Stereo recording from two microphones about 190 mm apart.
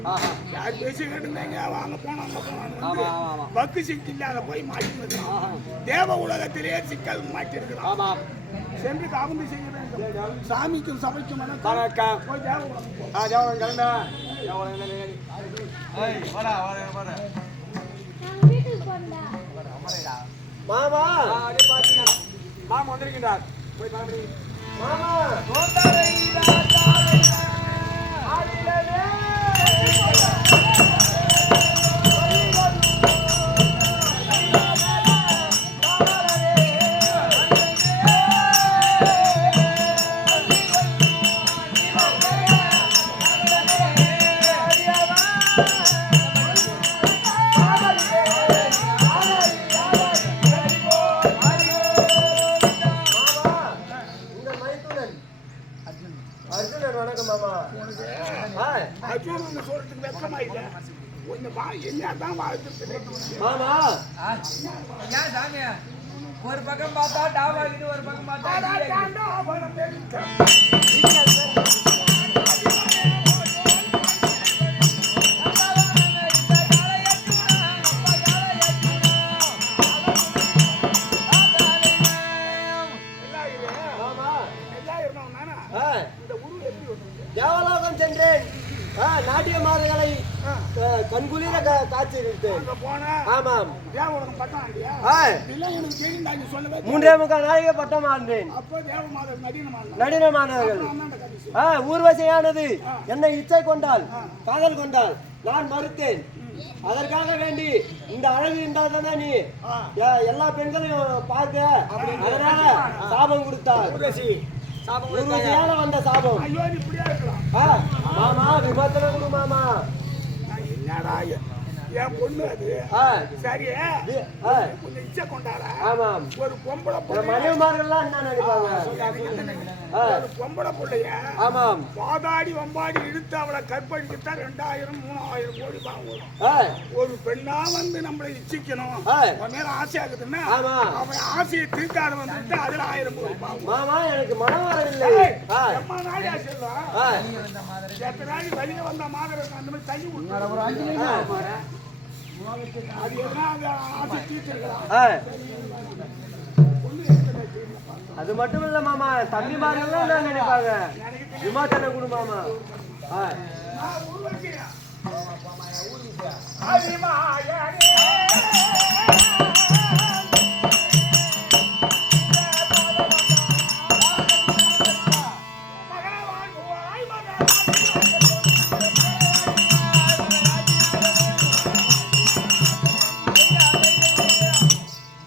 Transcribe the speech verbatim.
யார் பேசிக்கிட்டு இருந்தீங்க வாங்க போனோம் அங்க போனோம் பக்கு சிக்கி இல்லாத போய் மாட்டிருக்கிறான் தேவ உலகத்திலேயே சிக்கல் மாட்டிருக்கிறான் சென்று காவந்து செய்ய வேண்டும் சாமிக்கும் சபைக்கும் வணக்கம் போய் தேவ உலகம் கிளம்பா மாமா மாமா வந்திருக்கின்றார் போய் பாருங்க மாமா ஒரு பக்கம் பார்த்தா டாவாகிது ஒரு பக்கம் பார்த்தா தேவலோகம் சென்றேன் நாட்டிய மாதங்களை கண்குளிர காட்சி மூன்றே முக்கால் நாயக பட்டம் ஆண்டேன் நடினமானவர்கள் ஊர்வசையானது என்னை இச்சை கொண்டால் காதல் கொண்டால் நான் மறுத்தேன் அதற்காக வேண்டி இந்த அழகு இருந்தால் தானே நீ எல்லா பெண்களையும் பார்க்க அதனால சாபம் கொடுத்தார் வந்த சாபம் மாமா விமர்சன குரு மாமா என்னடா என் பொண்ணு அது சரி கொஞ்சம் இச்சை கொண்டாடா ஆமாம் ஒரு பொம்பளை மனைவிமார்கள்லாம் என்ன நினைப்பாங்க ஒரு பொம்பளை பிள்ளைய ஆமாம் வாதாடி வம்பாடி இழுத்து அவளை கற்பழிச்சுட்டா ரெண்டாயிரம் மூணாயிரம் கோடி வாங்குவோம் ஒரு பெண்ணா வந்து நம்மளை இச்சிக்கணும் அவன் மேல ஆசை ஆகுதுன்னா அவன் ஆசையை தீர்க்காத வந்துட்டு அதுல ஆயிரம் கோடி மாமா எனக்கு மனம் வரவில்லை எம்மா நாடியா செல்வம் எத்தனை நாள் வெளியே வந்த மாதிரி அந்த மாதிரி தள்ளி ஒரு அஞ்சு நிமிஷம் அது ஆசை தீர்த்திருக்கலாம் அது மட்டும் இல்ல மாமா தம்பி மார்கள்லாம் என்ன நினைப்பாங்க விமர்சனம் கொடு மாமா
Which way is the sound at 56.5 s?
20° right (ahead or behind).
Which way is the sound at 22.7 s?
15° right (ahead or behind).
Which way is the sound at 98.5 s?
30° right (ahead or behind).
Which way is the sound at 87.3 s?
25° right (ahead or behind).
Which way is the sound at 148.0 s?
5° right (ahead or behind).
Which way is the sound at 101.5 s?
5° left (ahead or behind).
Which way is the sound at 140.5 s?
25° right (ahead or behind).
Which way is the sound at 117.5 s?
30° right (ahead or behind).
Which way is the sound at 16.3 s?
5° left (ahead or behind).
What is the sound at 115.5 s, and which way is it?
A man's voice, 35° right (ahead or behind).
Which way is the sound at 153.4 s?
25° right (ahead or behind).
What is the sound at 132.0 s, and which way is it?
Speech, 10° right (ahead or behind).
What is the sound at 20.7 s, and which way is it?
Speech, 25° right (ahead or behind).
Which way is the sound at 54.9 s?
15° right (ahead or behind).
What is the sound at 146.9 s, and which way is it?
Speech, 20° right (ahead or behind).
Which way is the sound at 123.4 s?
10° right (ahead or behind).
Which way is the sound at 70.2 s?
10° right (ahead or behind).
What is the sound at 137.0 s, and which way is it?
A man's voice, 5° right (ahead or behind).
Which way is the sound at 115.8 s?
35° right (ahead or behind).